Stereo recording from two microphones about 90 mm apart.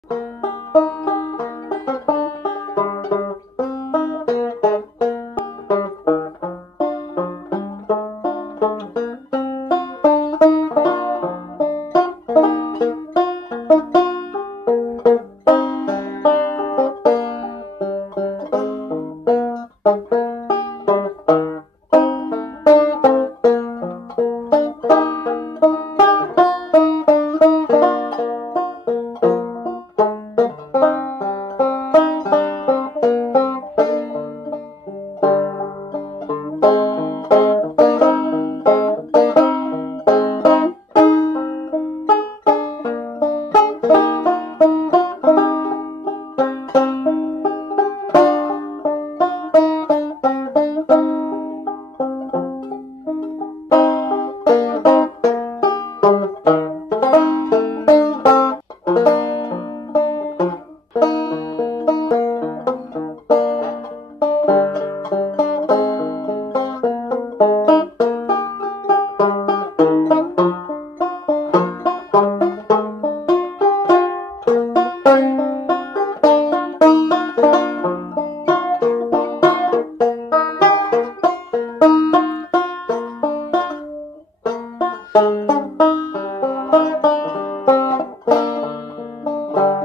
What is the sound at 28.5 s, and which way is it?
Banjo, 40° left (ahead or behind).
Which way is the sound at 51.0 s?
40° left (ahead or behind).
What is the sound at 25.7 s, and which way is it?
Music, 45° left (ahead or behind).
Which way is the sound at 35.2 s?
40° left (ahead or behind).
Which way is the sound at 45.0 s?
45° left (ahead or behind).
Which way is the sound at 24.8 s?
40° left (ahead or behind).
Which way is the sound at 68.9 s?
50° left (ahead or behind).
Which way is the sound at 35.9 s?
50° left (ahead or behind).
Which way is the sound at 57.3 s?
35° left (ahead or behind).